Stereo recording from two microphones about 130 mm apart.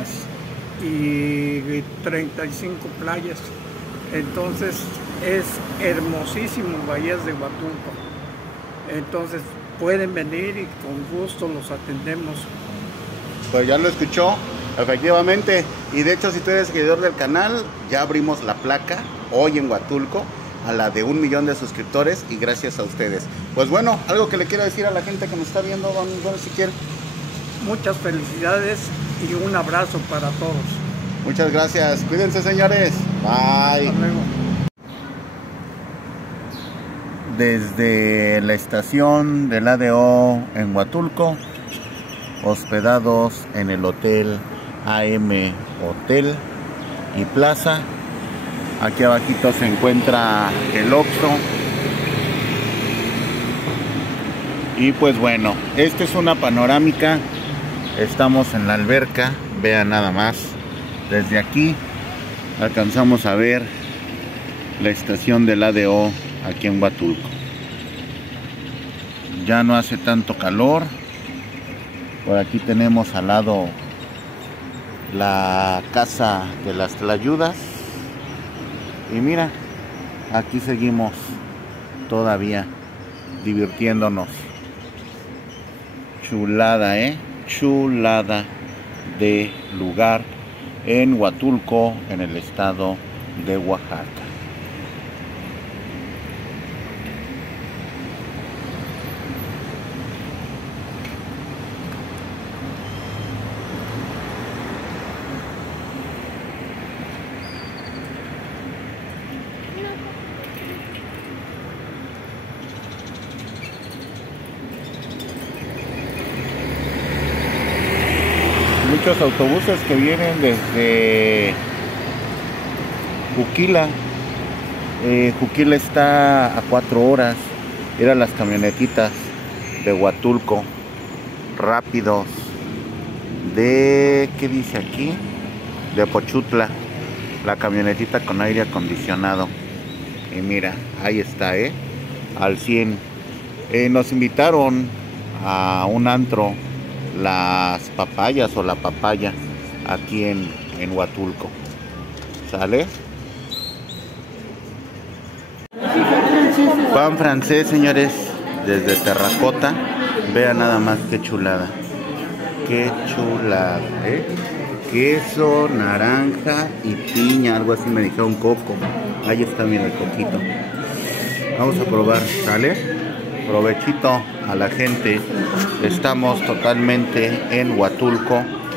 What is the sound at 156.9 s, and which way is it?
Speech, 5° right (ahead or behind).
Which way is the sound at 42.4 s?
25° right (ahead or behind).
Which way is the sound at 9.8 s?
Centre (ahead or behind).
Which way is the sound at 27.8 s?
5° left (ahead or behind).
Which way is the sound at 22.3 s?
30° right (ahead or behind).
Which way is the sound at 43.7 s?
45° right (ahead or behind).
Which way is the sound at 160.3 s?
20° left (ahead or behind).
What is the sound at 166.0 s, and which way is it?
Speech, 15° left (ahead or behind).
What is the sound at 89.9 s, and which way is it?
Speech, 10° left (ahead or behind).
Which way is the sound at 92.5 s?
5° left (ahead or behind).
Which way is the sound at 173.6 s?
15° left (ahead or behind).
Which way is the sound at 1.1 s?
5° left (ahead or behind).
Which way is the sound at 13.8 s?
20° right (ahead or behind).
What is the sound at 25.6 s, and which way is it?
Speech, 25° right (ahead or behind).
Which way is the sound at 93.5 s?
15° left (ahead or behind).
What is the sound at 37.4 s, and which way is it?
Speech, 25° right (ahead or behind).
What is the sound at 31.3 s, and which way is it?
Speech, 30° right (ahead or behind).